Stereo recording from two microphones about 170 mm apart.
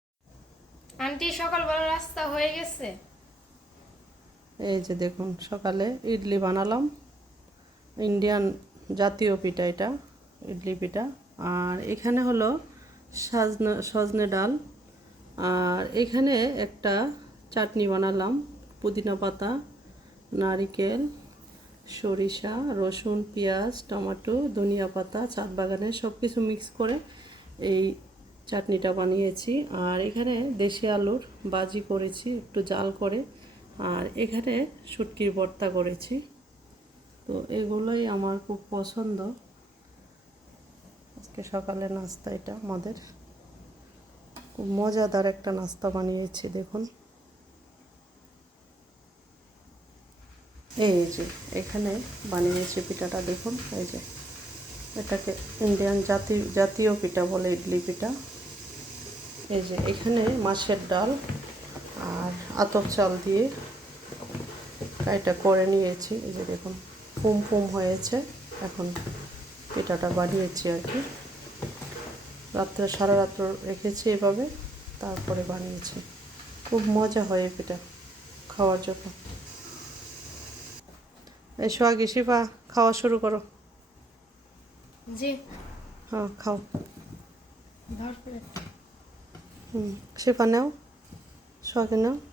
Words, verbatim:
Aunty সকালবেলা রাস্তা হয়ে গেছে। এই যে দেখুন সকালে ইডলি বানালাম, ইন্ডিয়ান জাতীয় পিঠা, এটা ইডলি পিঠা। আর এখানে হলো সজনে সজনে ডাল, আর এখানে একটা চাটনি বানালাম, পুদিনা পাতা, নারিকেল, সরিষা, রসুন, পেঁয়াজ, টমেটো, ধনিয়া পাতা, চাট বাগানের সব কিছু মিক্স করে এই চাটনিটা বানিয়েছি। আর এখানে দেশি আলুর ভাজি করেছি একটু জাল করে, আর এখানে শুটকির ভর্তা করেছি। তো এগুলোই আমার খুব পছন্দ। আজকে সকালে নাস্তা এটা আমাদের খুব মজাদার একটা নাস্তা বানিয়েছি। দেখুন এই যে এখানে বানিয়েছি পিঠাটা, দেখুন এই যে এটাকে ইন্ডিয়ান জাতীয় জাতীয় পিঠা বলে, ইডলি পিঠা। এই যে এখানে মাছের ডাল আর আতপ চাল দিয়ে এটা করে নিয়েছি। এই যে দেখুন ফুম ফুম হয়েছে, এখন পিঠাটা বানিয়েছি আর কি। রাত্রে সারা রাত্র রেখেছি এভাবে, তারপরে বানিয়েছি। খুব মজা হয় এই পিঠা খাওয়ার জন্য। এসো আগে শিফা, খাওয়া শুরু করো। জি হ্যাঁ খাও। হুম শিফা নাও, সোয়াকে নাও।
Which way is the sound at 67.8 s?
20° right (ahead or behind).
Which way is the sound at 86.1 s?
15° right (ahead or behind).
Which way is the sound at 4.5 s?
25° right (ahead or behind).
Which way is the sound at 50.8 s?
20° right (ahead or behind).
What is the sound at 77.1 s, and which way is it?
Speech, 25° right (ahead or behind).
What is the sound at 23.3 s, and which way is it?
Speech, 25° right (ahead or behind).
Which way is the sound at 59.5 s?
30° right (ahead or behind).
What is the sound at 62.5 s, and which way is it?
Speech, 20° right (ahead or behind).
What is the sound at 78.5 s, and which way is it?
Speech, 25° right (ahead or behind).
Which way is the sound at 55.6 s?
15° right (ahead or behind).